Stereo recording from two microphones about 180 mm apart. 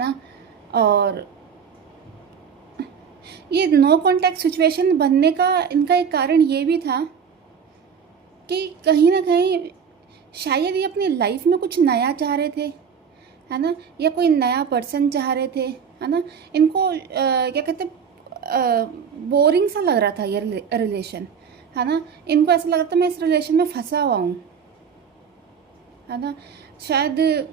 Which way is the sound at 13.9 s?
65° right (ahead or behind).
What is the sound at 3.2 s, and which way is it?
A woman's voice, 65° right (ahead or behind).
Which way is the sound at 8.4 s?
65° right (ahead or behind).